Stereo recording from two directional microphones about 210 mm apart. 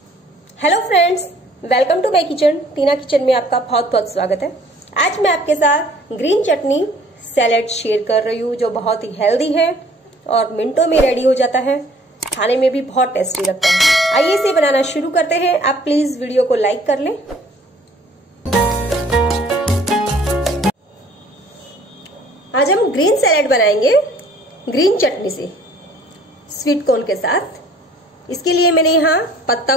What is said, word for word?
Hello friends, welcome to my kitchen. Tina kitchen में आपका बहुत बहुत स्वागत है। आज मैं आपके साथ ग्रीन चटनी सैलेड शेयर कर रही हूँ, जो बहुत ही हेल्दी है और मिनटों में रेडी हो जाता है। खाने में भी बहुत टेस्टी लगता है। आइए इसे बनाना शुरू करते हैं। आप प्लीज वीडियो को लाइक कर लें। आज हम ग्रीन सैलेड बनाएंगे ग्रीन चटनी से, स्वीट कॉर्न के साथ। इसके लिए मैंने यहाँ पत्ता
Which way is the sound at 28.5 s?
90° left.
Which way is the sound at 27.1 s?
75° left (ahead or behind).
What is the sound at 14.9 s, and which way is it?
A woman's voice, 55° left (ahead or behind).